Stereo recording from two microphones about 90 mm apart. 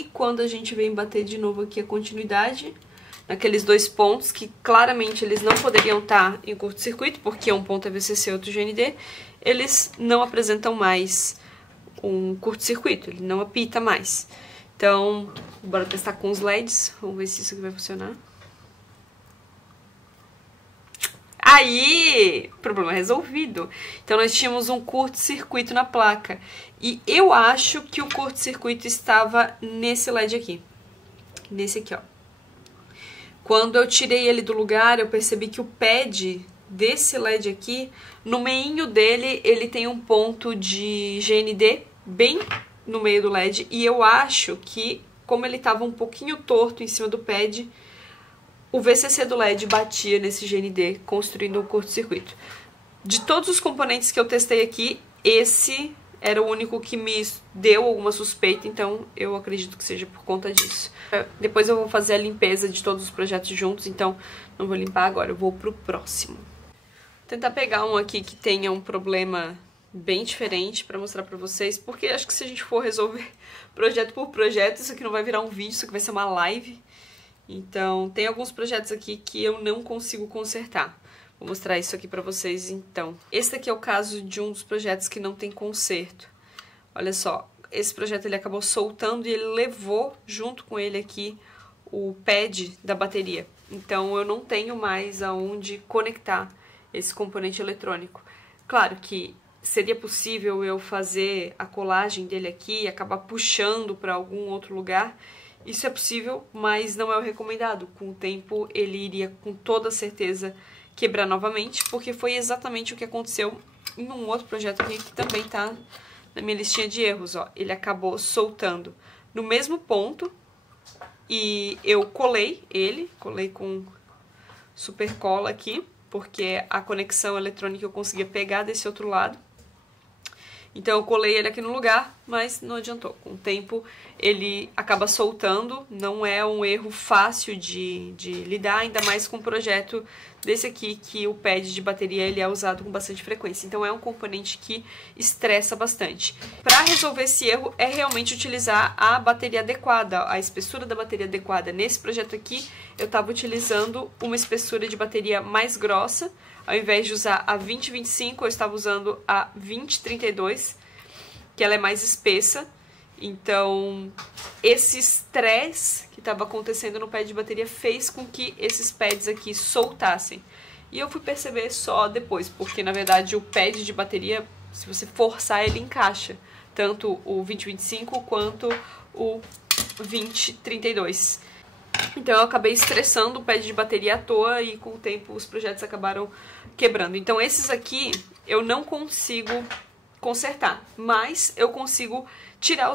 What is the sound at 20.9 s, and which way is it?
Camera, 5° right (ahead or behind).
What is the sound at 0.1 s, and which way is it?
A woman's voice, 5° right (ahead or behind).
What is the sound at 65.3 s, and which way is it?
Speech, centre (ahead or behind).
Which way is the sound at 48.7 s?
10° right (ahead or behind).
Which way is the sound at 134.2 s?
15° right (ahead or behind).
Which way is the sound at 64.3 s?
15° right (ahead or behind).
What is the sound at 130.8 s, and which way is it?
Speech, 5° right (ahead or behind).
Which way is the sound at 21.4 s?
10° right (ahead or behind).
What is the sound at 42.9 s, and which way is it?
Speech, 5° right (ahead or behind).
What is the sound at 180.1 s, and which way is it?
Speech, 10° right (ahead or behind).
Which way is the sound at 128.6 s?
5° right (ahead or behind).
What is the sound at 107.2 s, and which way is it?
Speech, 5° right (ahead or behind).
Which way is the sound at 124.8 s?
10° right (ahead or behind).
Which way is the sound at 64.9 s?
15° right (ahead or behind).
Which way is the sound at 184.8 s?
5° right (ahead or behind).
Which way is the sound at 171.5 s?
Centre (ahead or behind).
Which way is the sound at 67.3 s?
5° right (ahead or behind).